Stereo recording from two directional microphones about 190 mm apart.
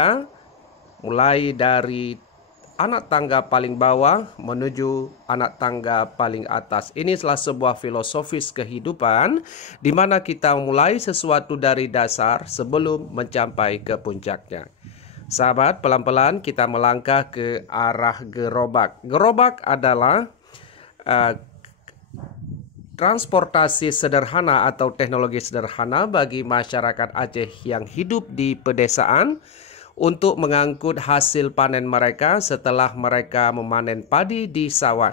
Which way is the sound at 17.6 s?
20° left (ahead or behind).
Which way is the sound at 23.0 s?
30° left (ahead or behind).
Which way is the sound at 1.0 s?
30° left (ahead or behind).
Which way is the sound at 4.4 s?
20° left (ahead or behind).